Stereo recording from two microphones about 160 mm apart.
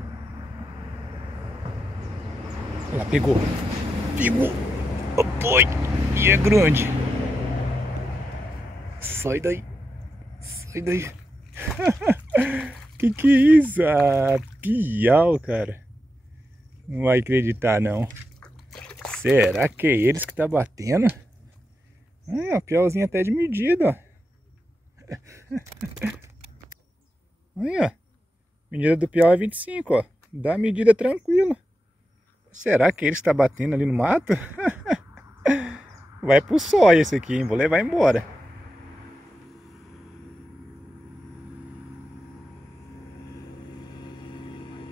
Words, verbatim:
Olha lá, pegou. Pegou. Oh, boy. E é grande. Sai daí. Sai daí. Que que é isso? Ah, piau, cara. Não vai acreditar, não. Será que é eles que tá batendo? Ah, o piauzinho até de medida, ó. Aí, ó. Medida do piau é vinte e cinco, ó. Dá medida tranquilo. Será que eles que tá batendo ali no mato? Vai pro sóia esse aqui, hein? Vou levar embora.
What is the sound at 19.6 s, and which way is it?
Speech, 15° right (ahead or behind).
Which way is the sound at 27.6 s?
5° right (ahead or behind).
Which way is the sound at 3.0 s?
5° right (ahead or behind).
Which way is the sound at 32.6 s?
5° right (ahead or behind).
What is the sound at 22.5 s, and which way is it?
Speech, 15° right (ahead or behind).